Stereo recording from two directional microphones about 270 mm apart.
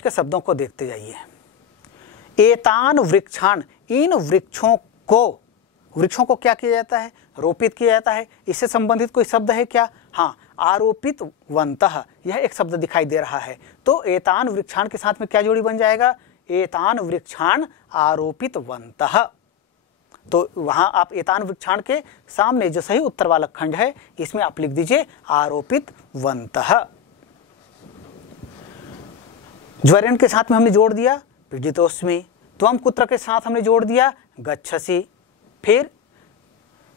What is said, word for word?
के शब्दों को देखते जाइए। एतान वृक्षान, इन वृक्षों को, वृक्षों को क्या किया जाता है, रोपित किया जाता है। इससे संबंधित कोई शब्द है क्या, हाँ, आरोपित वंतः, यह एक शब्द दिखाई दे रहा है। तो एतान वृक्षान के साथ में क्या जोड़ी बन जाएगा, एतान वृक्षान आरोपित वंतः। तो वहां आप एतान वृक्षान के सामने जो सही उत्तर वाला खंड है इसमें आप लिख दीजिए आरोपित वंतः। ज्वरेण के साथ में हमने जोड़ दिया पीडितोस्मि, त्वम कुत्र के साथ हमने जोड़ दिया गच्छसि, फिर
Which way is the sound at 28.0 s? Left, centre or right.
Centre.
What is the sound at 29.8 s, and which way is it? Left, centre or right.
Speech, centre.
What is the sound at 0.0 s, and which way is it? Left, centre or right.
Speech, centre.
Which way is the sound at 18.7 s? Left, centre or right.
Centre.